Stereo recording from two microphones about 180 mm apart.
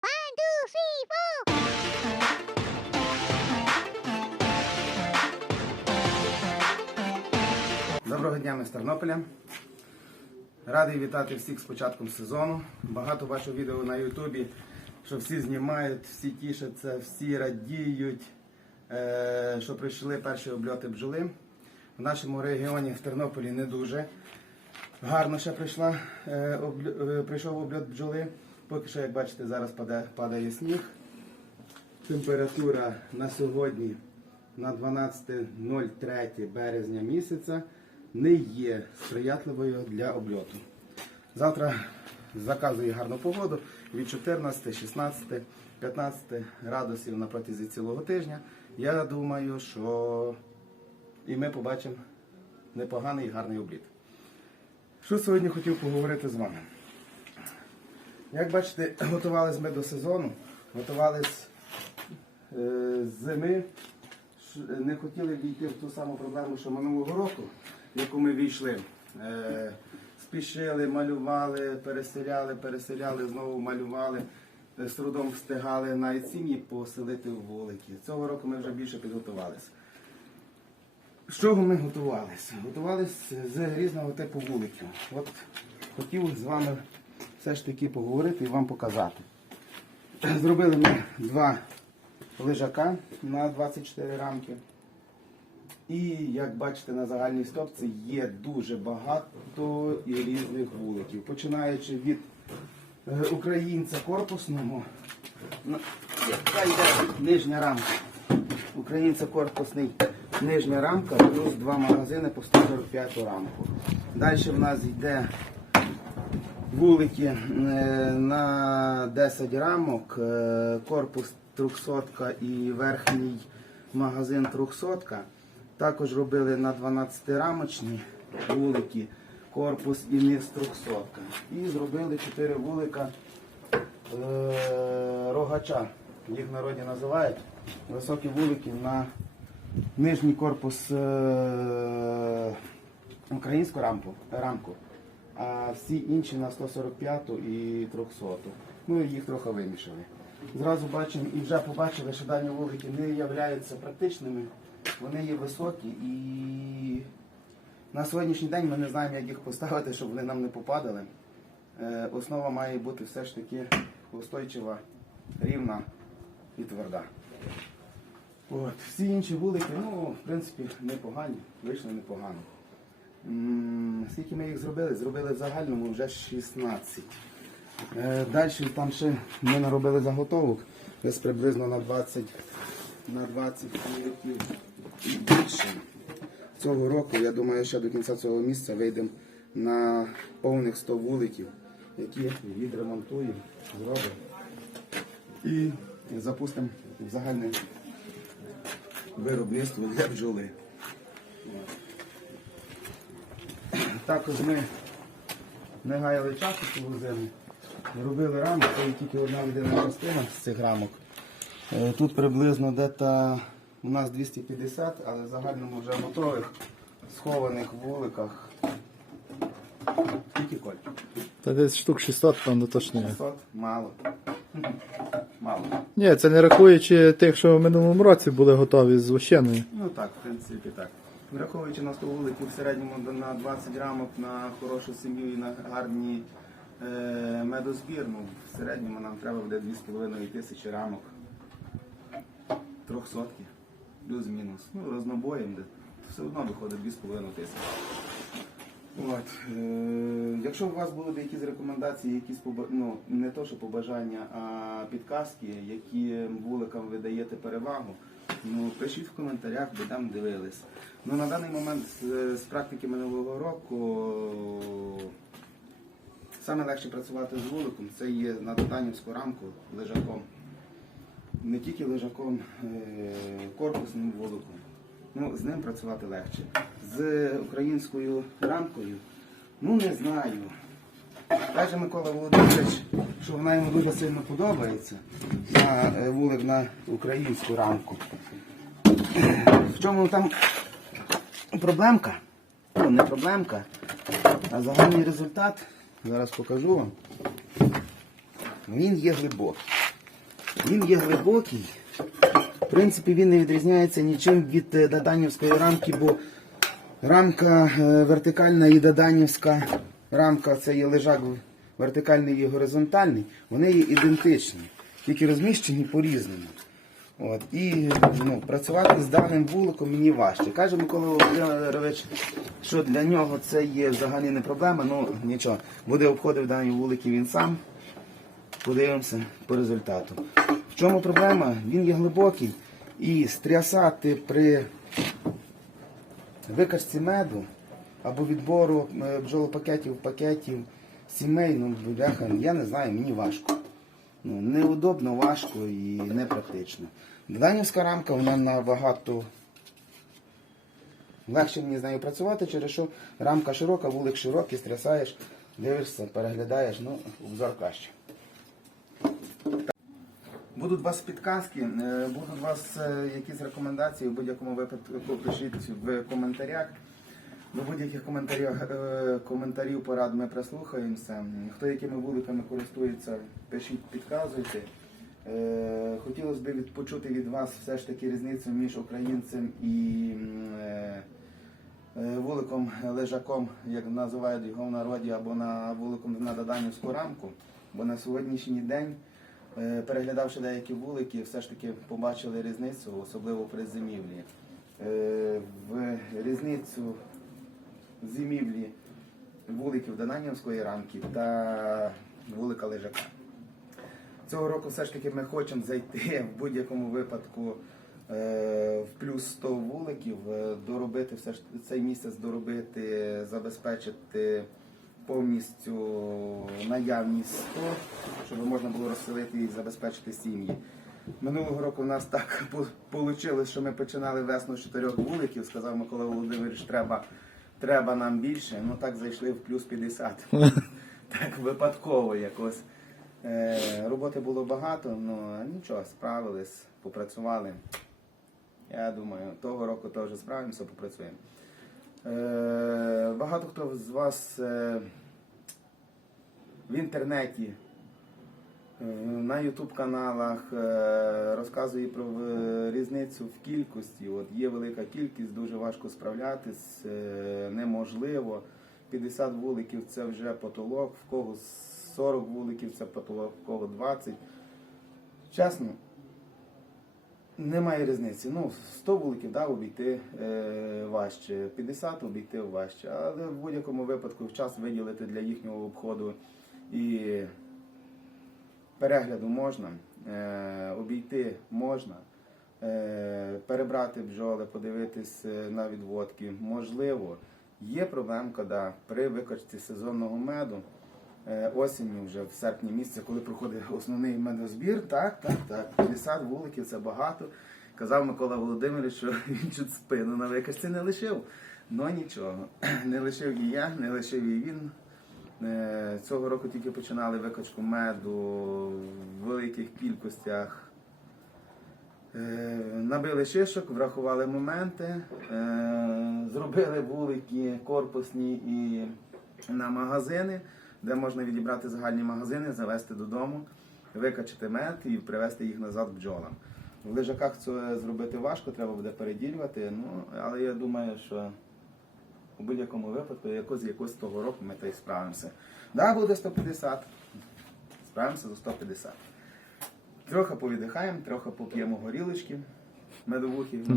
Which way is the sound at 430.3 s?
5° left (ahead or behind).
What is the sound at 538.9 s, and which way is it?
Speech, 5° left (ahead or behind).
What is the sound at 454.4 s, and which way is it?
Speech, 10° left (ahead or behind).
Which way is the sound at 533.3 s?
10° left (ahead or behind).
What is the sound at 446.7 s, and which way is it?
Speech, 10° left (ahead or behind).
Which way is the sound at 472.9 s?
15° left (ahead or behind).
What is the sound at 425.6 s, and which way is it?
Speech, 15° left (ahead or behind).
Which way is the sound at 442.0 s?
15° left (ahead or behind).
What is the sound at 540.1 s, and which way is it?
Speech, 10° left (ahead or behind).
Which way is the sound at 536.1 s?
15° left (ahead or behind).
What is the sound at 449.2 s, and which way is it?
Speech, 15° left (ahead or behind).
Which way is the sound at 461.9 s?
15° left (ahead or behind).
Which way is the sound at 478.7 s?
20° left (ahead or behind).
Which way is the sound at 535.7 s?
Centre (ahead or behind).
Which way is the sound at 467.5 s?
15° left (ahead or behind).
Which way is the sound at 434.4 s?
20° left (ahead or behind).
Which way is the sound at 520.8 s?
10° left (ahead or behind).